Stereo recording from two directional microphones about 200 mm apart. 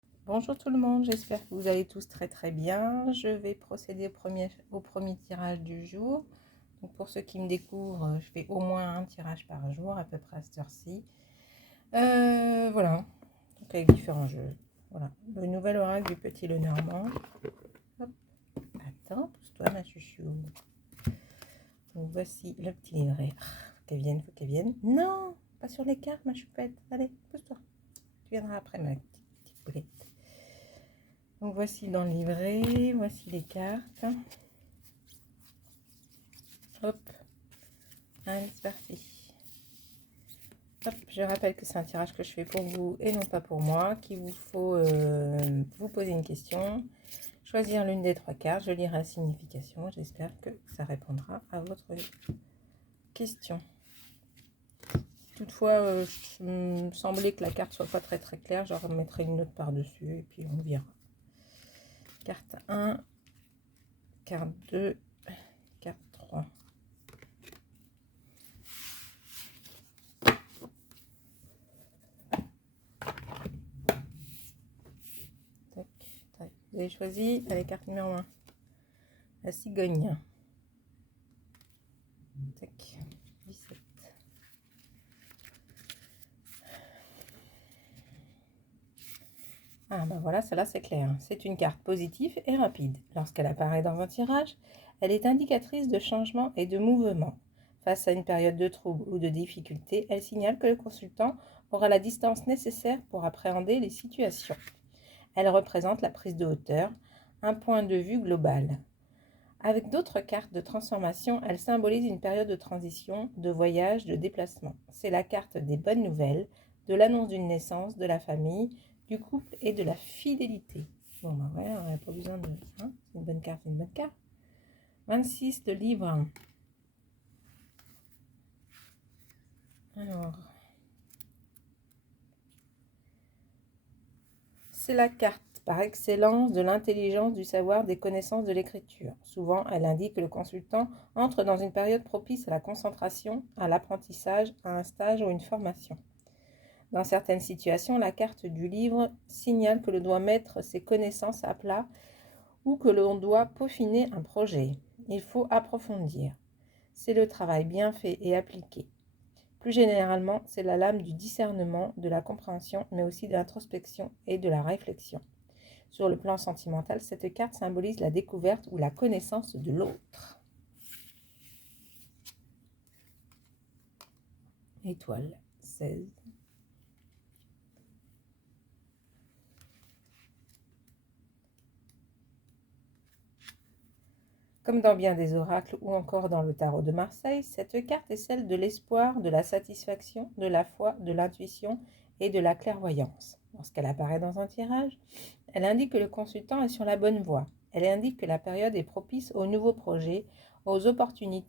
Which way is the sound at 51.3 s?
40° right (ahead or behind).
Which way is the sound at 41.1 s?
35° right (ahead or behind).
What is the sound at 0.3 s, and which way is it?
Speech, 20° right (ahead or behind).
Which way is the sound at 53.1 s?
40° right (ahead or behind).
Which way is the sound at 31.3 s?
30° right (ahead or behind).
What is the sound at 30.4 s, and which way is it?
Snort, 35° right (ahead or behind).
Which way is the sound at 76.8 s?
35° right (ahead or behind).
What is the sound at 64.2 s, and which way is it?
Speech, 40° right (ahead or behind).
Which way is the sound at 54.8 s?
15° right (ahead or behind).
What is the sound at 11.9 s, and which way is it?
Speech, 45° right (ahead or behind).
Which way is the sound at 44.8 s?
40° right (ahead or behind).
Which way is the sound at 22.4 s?
35° right (ahead or behind).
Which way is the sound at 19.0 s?
45° right (ahead or behind).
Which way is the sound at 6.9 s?
40° right (ahead or behind).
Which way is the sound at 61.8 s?
40° right (ahead or behind).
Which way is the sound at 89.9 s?
35° right (ahead or behind).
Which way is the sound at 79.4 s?
40° right (ahead or behind).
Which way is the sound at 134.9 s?
40° right (ahead or behind).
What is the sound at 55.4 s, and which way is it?
Speech, 40° right (ahead or behind).